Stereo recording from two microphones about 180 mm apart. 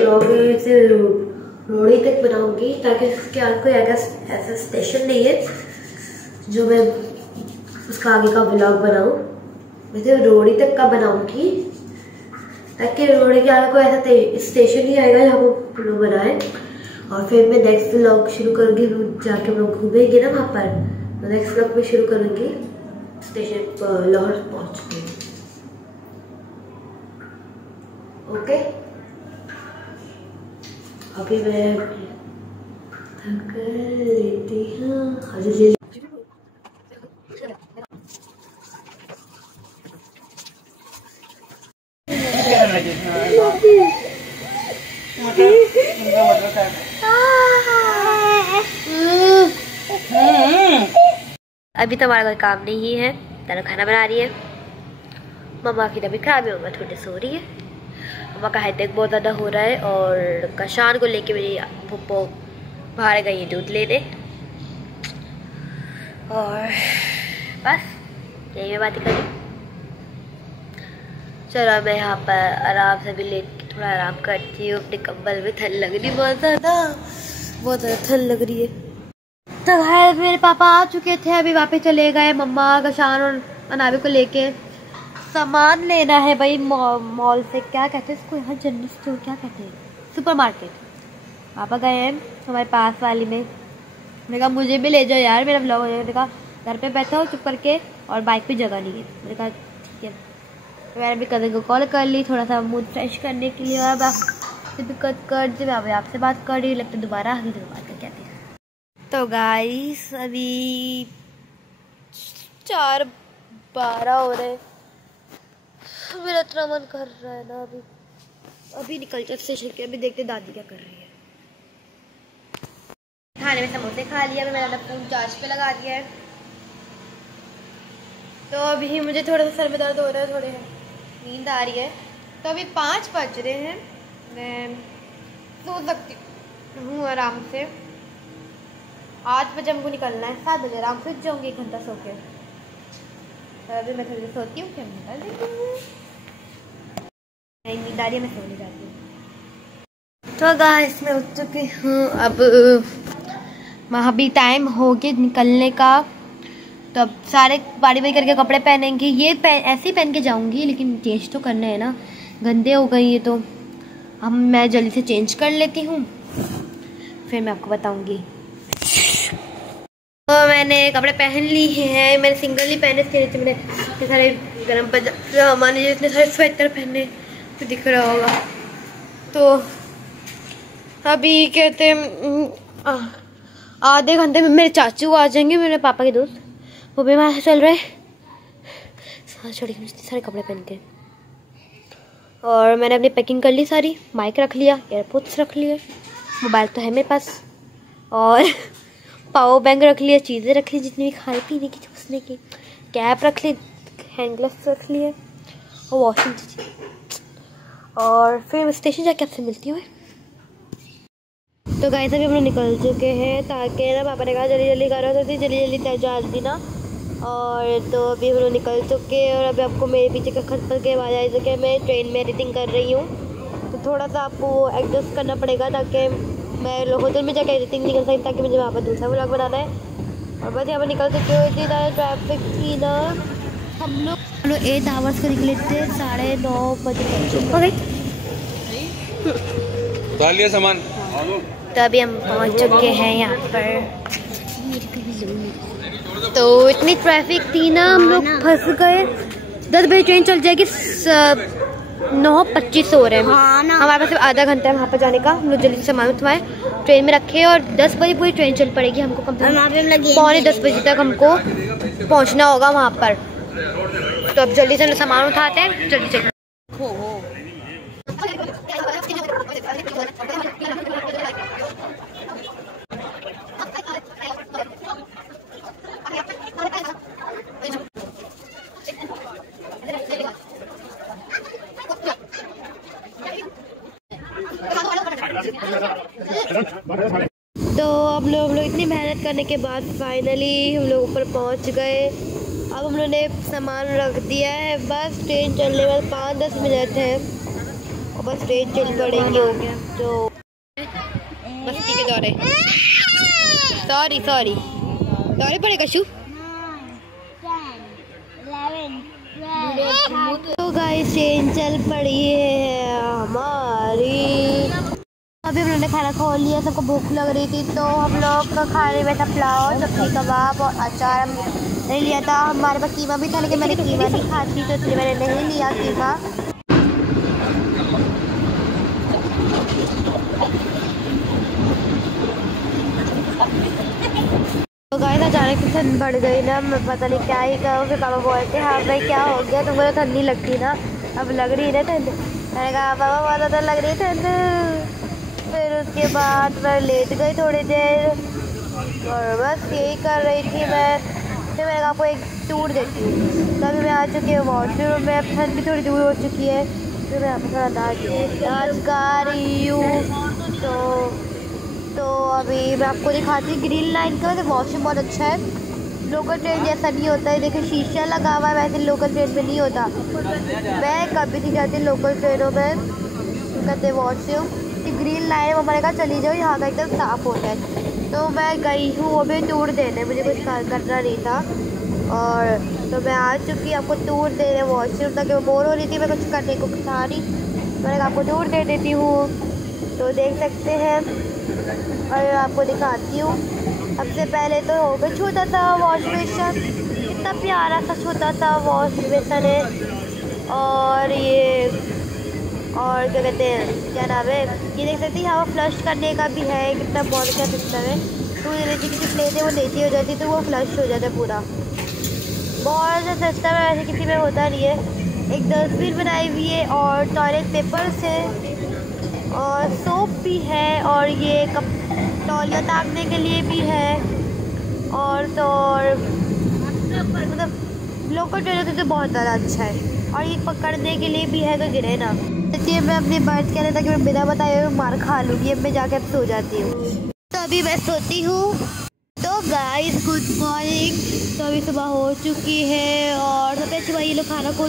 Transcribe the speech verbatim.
इसे रोड़ी तक बनाऊंगी ताकि उसके आगे कोई ऐसा स्टेशन नहीं है जो मैं उसका आगे का व्लॉग बनाऊं। वैसे रोड़ी तक का बनाऊंगी ताकि रोड़ी के आगे कोई ऐसा स्टेशन नहीं आएगा जहाँ वो व्लॉग बनाए। और फिर मैं नेक्स्ट व्लॉग शुरू करूंगी, जाके हम लोग घूमेंगे ना वहाँ पर। तो नेक्स्ट व्लॉग में शुरू करूंगी स्टेशन पर लाहौर पहुँच के। ओके, अभी मैं थक लेती हूँ। अभी तो हमारा कोई काम नहीं है, तारा खाना बना रही है। मम्मा की तबीयत खराब है, मम्मा थोड़ी सो रही है। मम्मा का हेडेक बहुत ज़्यादा हो रहा है और कशान को लेके मेरी पप्पो बाहर गई है दूध लेने। और बस यही मैं बातें करूँ। चलो मैं यहाँ पर आराम से भी लेट थोड़ा आराम करती हूँ। अपने कंबल में ठंड लग रही है, बहुत ज़्यादा बहुत ज़्यादा ठंड लग रही है। तो है मेरे पापा आ चुके थे, अभी वापस चले गए। मम्मा गशान और अनाबी को लेके सामान लेना है भाई मॉल से। क्या कहते हैं इसको यहाँ, जनरल स्टोर क्या कहते हैं, सुपरमार्केट। पापा गए हैं हमारे पास वाली में। मैंने कहा मुझे भी ले जाओ यार, मेरा व्लॉग हो जाएगा। मैंने कहा घर पे बैठा हो चुप करके, और बाइक पे जगह नहीं है। मैंने कहा ठीक है। तो मैंने अपनी कज़न को कॉल कर ली थोड़ा सा मूड फ्रेश करने के लिए। और आपसे दिक्कत कर दी, मैं अभी आपसे बात कर रही, लगता दोबारा आगे बात कर कहती है। तो गाइस अभी चार बारह हो रहे, मेरा इतना मन कर रहा है ना। अभी अभी निकलते स्टेशन के, अभी देखते दादी क्या कर रही है। खाने में समोसे खा लिया, अभी मैंने फ़ोन चार्ज पे लगा दिया है। तो अभी मुझे थोड़ा सा सर में दर्द हो रहा है, थोड़े नींद आ रही है। तो अभी पाँच बज रहे हैं, मैं सो सकती हूँ आराम से। आठ बजे हमको निकलना है, सात बजे आराम से जाऊँगी एक घंटा सो के। तो अभी मैं थोड़ी सोती हूँ कि हम निकल देंगे। नींद आ रही है, मैं सोने जाती हूँ। तो गाइस मैं उठ चुकी हूँ, अब वहाँ भी टाइम हो गया निकलने का। तो अब सारे बारी बारी करके कपड़े पहनेंगे। ये पहन ऐसे ही पहन के जाऊँगी, लेकिन चेंज तो करना है ना, गंदे हो गए ये। तो अब मैं जल्दी से चेंज कर लेती हूँ, फिर मैं आपको बताऊँगी। तो मैंने कपड़े पहन ली हैं, मैंने सिंगल ही पहने थे। मैंने इतने सारे गर्म पजामा, इतने सारे स्वेटर पहने, तो दिख रहा होगा। तो अभी कहते हैं आधे घंटे में मेरे चाचू आ जाएंगे, मेरे पापा के दोस्त, वो भी हमारे चल रहे सारे छोटे सारे कपड़े पहन के। और मैंने अपनी पैकिंग कर ली सारी, माइक रख लिया, एयरपोर्ट्स रख लिए, मोबाइल तो है मेरे पास, और पावर बैंक रख लिया, चीज़ें रख ली जितनी भी खाने पीने की चूसने की, कैप रख ली, हैंड ग्लव्स रख लिए, और वॉशिंग चीज़ें। और फिर स्टेशन जाके आपसे मिलती हूँ। तो गाइस अभी हम लोग निकल चुके हैं, ताकि ना पापा ने कहा जल्दी जल्दी करो, तो जल्दी जल्दी तैयार दी ना। और तो अभी हम लोग निकल चुके हैं, और अभी आपको मेरे पीछे का खत के आवाज़ आ चुके हैं। मैं ट्रेन में एडिटिंग कर रही हूँ, तो थोड़ा सा आपको एडजस्ट करना पड़ेगा, ताकि मैं होटल में जाकर एडिटिंग नहीं कर सकती, ताकि मुझे वहाँ पर दूसरा व्लॉग बनाना है। और बस यहाँ पर निकल चुके हो, इतनी ज़्यादा ट्रैफिक थी ना। हम लोग चलो एट आवर्स के निकले थे, साढ़े नौ बजे ओके डाल लिया सामान। तो अभी हम पहुँच चुके हैं यहाँ पर। तो इतनी ट्रैफिक थी ना, हम लोग फंस गए। दस बजे ट्रेन चल जाएगी, नौ पच्चीस हो रहे हैं। हाँ ना, हमारे पास सिर्फ आधा घंटा है वहाँ पर जाने का। हम लोग जल्दी से सामान उठवाएं, ट्रेन में रखे और दस बजे पूरी ट्रेन चल पड़ेगी। हमको कम से कम पौने दस बजे तक हमको पहुँचना होगा वहाँ पर। तो अब जल्दी से सामान उठाते हैं, जल्दी चलते। तो अब लोग हम लोग इतनी मेहनत करने के बाद फाइनली हम लोग ऊपर पहुंच गए। अब हम लोगों ने सामान रख दिया है, बस ट्रेन चलने में पाँच दस मिनट है और बस ट्रेन चल पड़ेंगे। हो गया तो मस्ती के दौरे। सॉरी सॉरी दौरे पड़ेगा शू। तो गाइस ट्रेन चल पड़ी है हमारी। अभी हम लोगों ने खाना खा लिया, सबको भूख लग रही थी तो हम लोग का खाने में था पुलाव, सब्जी, कबाब और अचार नहीं लिया था। हमारे पास कीमा भी था लेकिन मैंने कीमा नहीं खाती तो इसलिए मैंने नहीं लिया कीमा। तो गाइस अचानक से ठंड बढ़ गई ना, मैं पता नहीं क्या ही करूँ। फिर पापा बोलते हाँ भाई क्या हो गया, तो मुझे ठंडी लगती ना, अब लग रही है ना ठंड। मैंने कहा पापा बहुत ज़्यादा लग रही है ठंड। फिर उसके बाद मैं लेट गई थोड़ी देर और बस यही कर रही थी मैं। फिर मैंने आपको एक टूर देती हूँ। तो अभी मैं आ चुकी हूँ वॉशरूम में, अब ठंड भी थोड़ी दूर हो चुकी है। फिर मैं आपको थोड़ा डांच गा रही हूँ। तो तो अभी मैं आपको दिखाती हूँ ग्रीन लाइन का। तो वॉशरूम बहुत अच्छा है, लोकल ट्रेन जैसा नहीं होता है। देखिए शीशा लगा हुआ है, वैसे लोकल ट्रेन में नहीं होता। मैं कभी नहीं जाती लोकल ट्रेनों में, कहते वॉशरूम कि ग्रीन लाइन में मैंने कहा चली जाओ, यहाँ का एकदम साफ़ होता है। तो मैं गई हूँ वो भी टूर देने, मुझे कुछ करना नहीं था। और तो मैं आ चुकी आपको टूर देने वॉशरूम तक। मैं बोर हो रही थी, मैं कुछ करने को था नहीं, मैंने आपको टूर दे देती हूँ। तो देख सकते हैं और आपको दिखाती हूँ। सबसे पहले तो हो गया छोटा सा वॉश बेसन, कितना प्यारा सा छोटा सा वॉश बेसन है। और ये और क्या कहते हैं, क्या नाम है, ये देख सकते हैं यहाँ पर फ्लश करने का भी है। कितना बहुत अच्छा सिस्टम है। तो ये किसी प्लेट है वो लेती हो जाती तो वो फ्लश हो जाता है पूरा। बहुत अच्छा सिस्टम है, वैसे किसी में होता नहीं है। एक डस्टबिन बनाई हुई है और टॉयलेट पेपर्स है और सोप भी है और ये कप तौलिया ताकने के लिए भी है। और तो और मतलब लोकल ट्रेन होती तो बहुत ज़्यादा अच्छा है। और ये पकड़ने के लिए भी है तो गिरे ना। देखिए मैं अपनी बर्थ के लिए ताकि मैं बिना बताए मार खा लूँगी। अब मैं जाके अब सो जाती हूँ। तो अभी मैं सोती हूँ। तो गाइस गुड मॉर्निंग। तो अभी सुबह हो चुकी है और सबसे अच्छी बात ये लोग खाना को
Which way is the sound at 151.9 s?
Centre (ahead or behind).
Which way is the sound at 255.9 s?
Centre (ahead or behind).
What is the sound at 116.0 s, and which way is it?
Speech, 5° right (ahead or behind).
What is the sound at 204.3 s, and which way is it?
A woman's voice, 20° right (ahead or behind).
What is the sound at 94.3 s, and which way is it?
Speech, 10° right (ahead or behind).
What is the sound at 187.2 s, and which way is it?
A woman's voice, 5° left (ahead or behind).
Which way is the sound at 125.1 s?
25° right (ahead or behind).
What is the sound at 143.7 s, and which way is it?
A woman's voice, 15° right (ahead or behind).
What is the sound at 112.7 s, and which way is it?
Speech, 5° left (ahead or behind).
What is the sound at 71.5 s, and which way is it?
Speech, 5° right (ahead or behind).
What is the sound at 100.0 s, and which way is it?
Speech, 10° right (ahead or behind).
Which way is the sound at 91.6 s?
10° right (ahead or behind).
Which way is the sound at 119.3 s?
30° right (ahead or behind).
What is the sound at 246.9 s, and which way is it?
A woman's voice, centre (ahead or behind).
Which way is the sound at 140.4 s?
15° right (ahead or behind).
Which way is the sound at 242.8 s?
5° right (ahead or behind).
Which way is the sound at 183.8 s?
10° left (ahead or behind).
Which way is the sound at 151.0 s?
15° right (ahead or behind).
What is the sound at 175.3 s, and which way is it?
Speech, 5° right (ahead or behind).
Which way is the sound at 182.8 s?
5° left (ahead or behind).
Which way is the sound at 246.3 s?
20° right (ahead or behind).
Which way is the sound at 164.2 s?
5° right (ahead or behind).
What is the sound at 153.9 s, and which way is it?
A woman's voice, centre (ahead or behind).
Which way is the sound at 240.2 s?
60° right (ahead or behind).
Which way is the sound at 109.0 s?
Centre (ahead or behind).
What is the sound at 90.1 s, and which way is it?
Speech, 10° right (ahead or behind).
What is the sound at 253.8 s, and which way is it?
A woman's voice, centre (ahead or behind).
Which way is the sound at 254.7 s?
10° right (ahead or behind).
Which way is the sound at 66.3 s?
10° right (ahead or behind).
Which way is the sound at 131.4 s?
10° right (ahead or behind).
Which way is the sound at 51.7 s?
Centre (ahead or behind).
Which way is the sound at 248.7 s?
15° right (ahead or behind).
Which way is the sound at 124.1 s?
10° right (ahead or behind).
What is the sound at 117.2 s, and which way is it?
A woman's voice, 5° left (ahead or behind).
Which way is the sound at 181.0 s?
10° right (ahead or behind).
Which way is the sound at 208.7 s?
Centre (ahead or behind).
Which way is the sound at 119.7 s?
15° right (ahead or behind).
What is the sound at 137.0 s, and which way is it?
A woman's voice, 5° right (ahead or behind).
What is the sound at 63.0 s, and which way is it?
A woman's voice, 5° right (ahead or behind).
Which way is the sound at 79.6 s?
10° right (ahead or behind).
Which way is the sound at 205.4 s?
Centre (ahead or behind).